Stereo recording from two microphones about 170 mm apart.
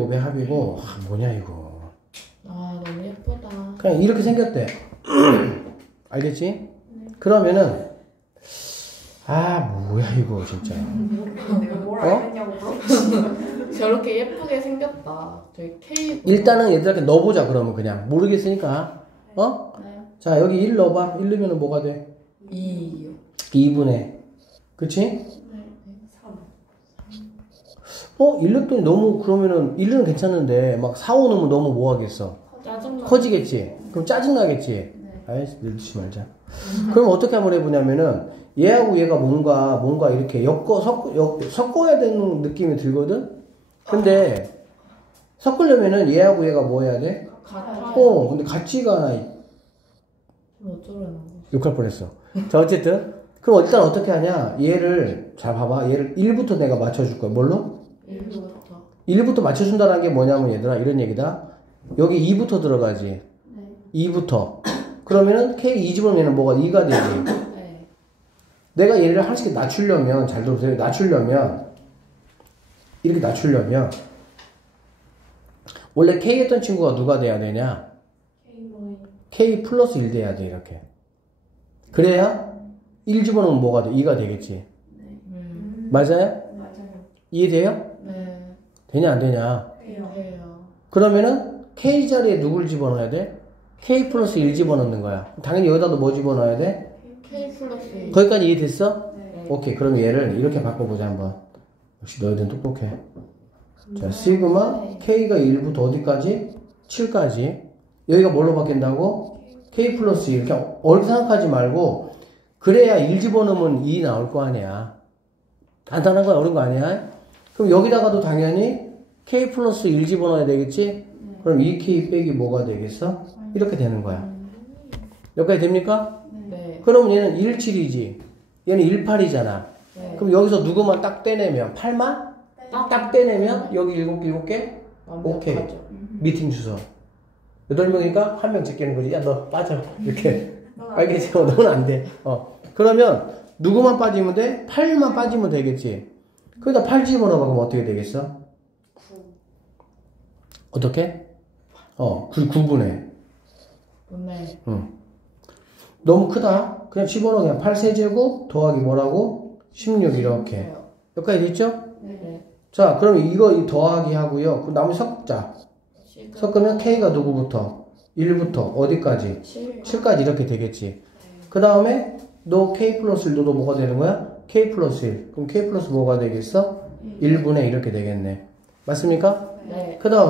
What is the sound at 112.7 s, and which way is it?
Speech, 25° right (ahead or behind).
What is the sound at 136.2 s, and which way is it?
Speech, 35° right (ahead or behind).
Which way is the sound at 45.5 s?
30° right (ahead or behind).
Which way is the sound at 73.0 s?
30° right (ahead or behind).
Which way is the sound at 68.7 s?
25° right (ahead or behind).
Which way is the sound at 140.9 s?
35° right (ahead or behind).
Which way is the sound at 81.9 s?
25° right (ahead or behind).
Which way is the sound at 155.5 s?
25° right (ahead or behind).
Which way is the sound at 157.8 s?
25° right (ahead or behind).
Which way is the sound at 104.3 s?
30° right (ahead or behind).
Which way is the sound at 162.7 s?
25° right (ahead or behind).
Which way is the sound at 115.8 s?
30° right (ahead or behind).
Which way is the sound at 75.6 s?
25° right (ahead or behind).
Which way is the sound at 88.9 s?
30° right (ahead or behind).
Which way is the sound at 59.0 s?
25° right (ahead or behind).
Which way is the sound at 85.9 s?
30° right (ahead or behind).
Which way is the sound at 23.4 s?
25° right (ahead or behind).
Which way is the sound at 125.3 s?
30° right (ahead or behind).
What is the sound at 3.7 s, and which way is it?
Speech, 25° right (ahead or behind).